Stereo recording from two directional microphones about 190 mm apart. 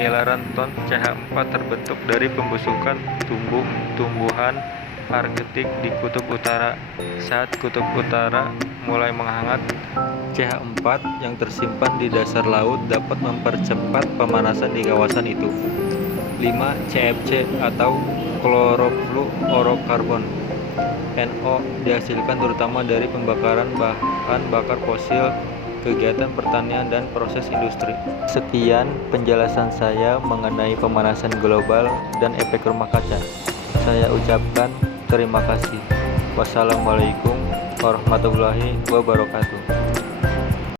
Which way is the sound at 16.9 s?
35° left (ahead or behind).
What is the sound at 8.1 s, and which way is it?
Speech, 30° left (ahead or behind).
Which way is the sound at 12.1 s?
35° left (ahead or behind).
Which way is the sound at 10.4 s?
35° left (ahead or behind).